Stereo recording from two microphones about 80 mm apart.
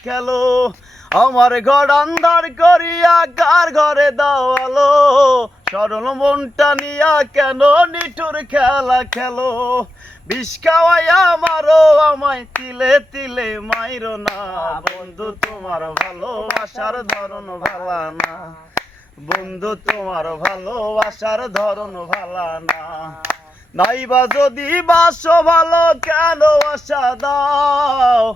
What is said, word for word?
গেল আমার ঘর আন্ধার করিয়া কার ঘরে দাওয়ালো সরল মনটা নিয়া কেন নিঠুর খেলা খেলো বিষ খাওয়াইয়া মারো আমায় তিলে তিলে মাইরো না বন্ধু তোমার ভালোবাসার ধরন ভালা না বন্ধু তোমার ভালোবাসার ধরন ভালা না নাইবা যদি বাসো ভালো কেন আশা দাও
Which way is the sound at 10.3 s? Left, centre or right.
Centre.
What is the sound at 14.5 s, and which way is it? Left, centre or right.
Finger snapping, left.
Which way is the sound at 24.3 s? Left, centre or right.
Left.